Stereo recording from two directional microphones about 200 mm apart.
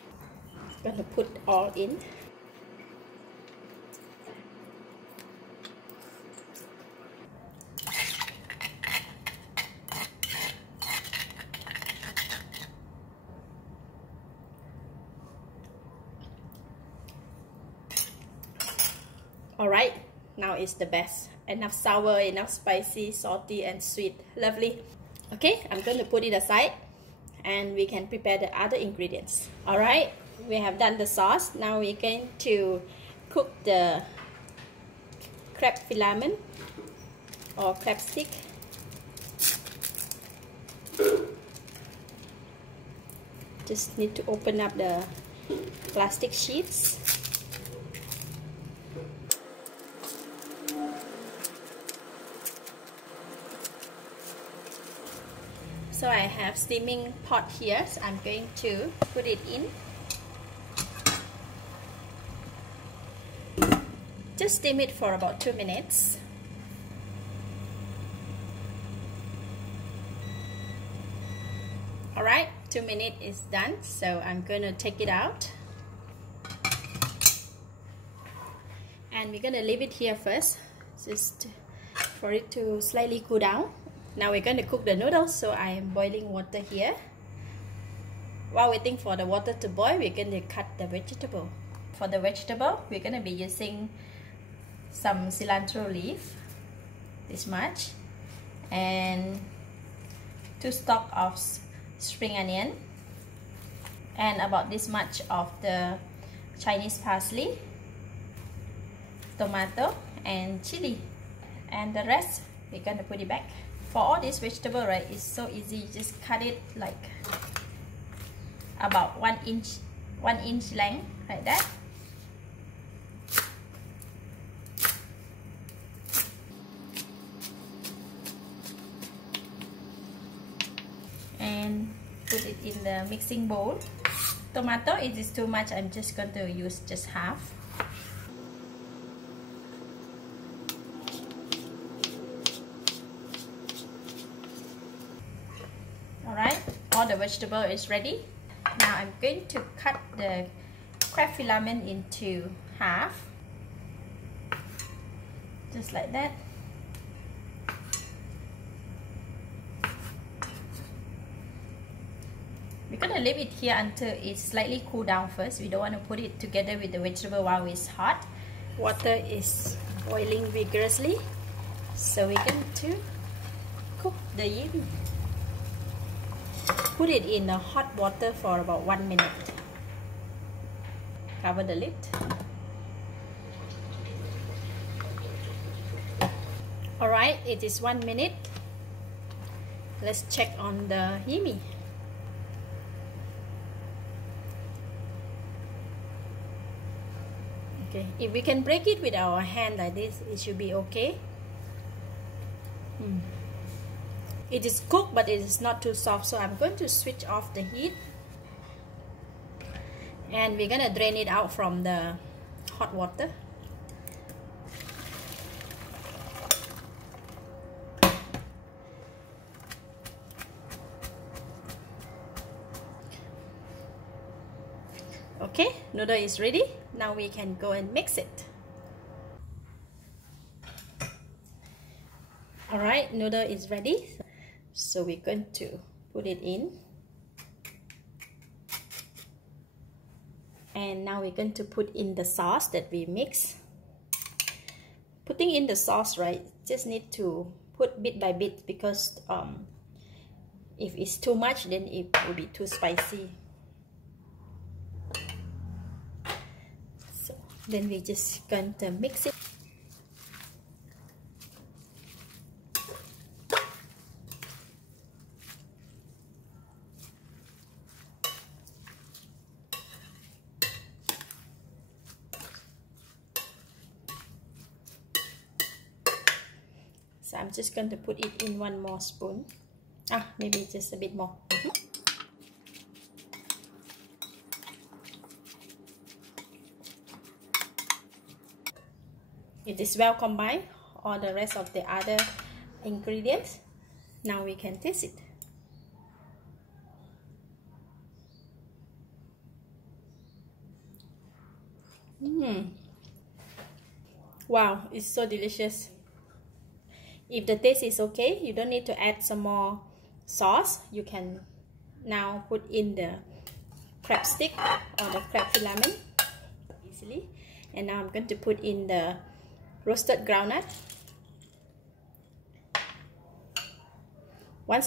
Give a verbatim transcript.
Gonna put all in. Alright, now it's the best. Enough sour, enough spicy, salty and sweet. Lovely. Okay, I'm going to put it aside and we can prepare the other ingredients. Alright, we have done the sauce. Now we're going to cook the crab filament or crab stick. Just need to open up the plastic sheets. So I have steaming pot here, so I'm going to put it in. Just steam it for about two minutes. Alright, two minutes is done, so I'm going to take it out. And we're going to leave it here first, just for it to slightly cool down. Now we're going to cook the noodles, so I am boiling water here. While waiting for the water to boil, we're going to cut the vegetable. For the vegetable, we're going to be using some cilantro leaf, this much, and two stalks of spring onion, and about this much of the Chinese parsley, tomato, and chili, and the rest we're going to put it back. For all this vegetable, right, it's so easy. You just cut it like about one inch, one inch length, like that. And put it in the mixing bowl. Tomato, it is too much. I'm just going to use just half. Alright, all the vegetable is ready. Now I'm going to cut the crab filament into half. Just like that. We're going to leave it here until it's slightly cooled down first. We don't want to put it together with the vegetable while it's hot. Water is boiling vigorously, so we're going to cook the yam. Put it in a hot water for about one minute. Cover the lid. Alright, it is one minute. Let's check on the yami. Okay, if we can break it with our hand like this, it should be okay. Hmm. It is cooked, but it is not too soft, so I'm going to switch off the heat. And we're going to drain it out from the hot water. Okay, noodle is ready. Now we can go and mix it. Alright, noodle is ready. So we're going to put it in. And now we're going to put in the sauce that we mix. Putting in the sauce, right, just need to put bit by bit, because um, if it's too much, then it will be too spicy. So then we're just going to mix it. So I'm just going to put it in one more spoon. Ah, maybe just a bit more. Mm-hmm. It is well combined, all the rest of the other ingredients. Now we can taste it. Mm. Wow, it's so delicious. If the taste is okay, you don't need to add some more sauce. You can now put in the crab stick or the crab filament easily. And now I'm going to put in the roasted groundnut. Once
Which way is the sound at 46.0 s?
35° right (ahead or behind).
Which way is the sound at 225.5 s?
45° right (ahead or behind).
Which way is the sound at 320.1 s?
40° right (ahead or behind).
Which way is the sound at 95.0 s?
5° right (ahead or behind).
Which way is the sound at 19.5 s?
45° right (ahead or behind).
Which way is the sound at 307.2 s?
35° right (ahead or behind).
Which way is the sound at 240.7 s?
30° right (ahead or behind).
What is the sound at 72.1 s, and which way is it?
A woman's voice, 45° right (ahead or behind).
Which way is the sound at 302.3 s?
30° right (ahead or behind).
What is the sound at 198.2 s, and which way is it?
A woman's voice, 40° right (ahead or behind).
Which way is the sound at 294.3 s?
40° right (ahead or behind).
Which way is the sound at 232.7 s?
45° right (ahead or behind).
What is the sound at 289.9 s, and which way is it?
Cutlery, 35° right (ahead or behind).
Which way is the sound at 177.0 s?
40° right (ahead or behind).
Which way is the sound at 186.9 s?
40° right (ahead or behind).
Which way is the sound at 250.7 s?
30° right (ahead or behind).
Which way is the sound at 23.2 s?
45° right (ahead or behind).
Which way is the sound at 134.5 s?
5° left (ahead or behind).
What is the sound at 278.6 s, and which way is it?
Cutlery, 35° right (ahead or behind).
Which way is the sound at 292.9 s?
30° right (ahead or behind).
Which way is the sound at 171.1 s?
40° right (ahead or behind).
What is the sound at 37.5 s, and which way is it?
A woman's voice, 35° right (ahead or behind).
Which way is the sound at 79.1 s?
45° right (ahead or behind).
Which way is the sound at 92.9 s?
5° right (ahead or behind).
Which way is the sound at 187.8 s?
40° right (ahead or behind).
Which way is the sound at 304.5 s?
35° right (ahead or behind).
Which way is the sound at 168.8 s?
40° right (ahead or behind).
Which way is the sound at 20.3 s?
40° right (ahead or behind).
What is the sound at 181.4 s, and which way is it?
A woman's voice, 30° right (ahead or behind).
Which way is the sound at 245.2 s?
35° right (ahead or behind).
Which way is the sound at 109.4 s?
Centre (ahead or behind).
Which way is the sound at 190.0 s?
40° right (ahead or behind).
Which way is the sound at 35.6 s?
30° right (ahead or behind).